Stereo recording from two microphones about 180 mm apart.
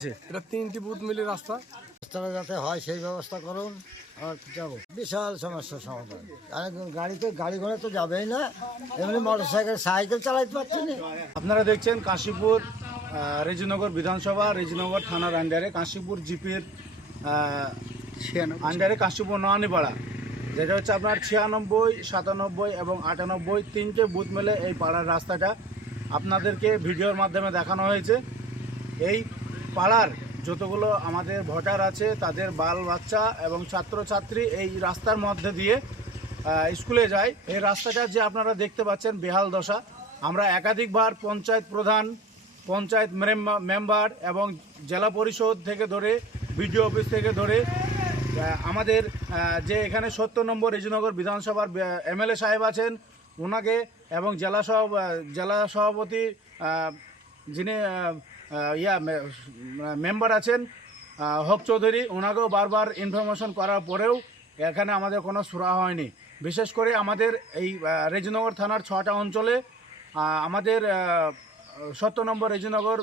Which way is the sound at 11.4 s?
20° right (ahead or behind).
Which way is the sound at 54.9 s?
20° right (ahead or behind).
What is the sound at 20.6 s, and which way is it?
Speech, 25° right (ahead or behind).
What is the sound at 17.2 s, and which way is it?
Speech, 20° right (ahead or behind).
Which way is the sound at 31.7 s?
20° right (ahead or behind).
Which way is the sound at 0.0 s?
Centre (ahead or behind).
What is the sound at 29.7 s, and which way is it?
Speech, 20° right (ahead or behind).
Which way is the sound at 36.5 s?
20° right (ahead or behind).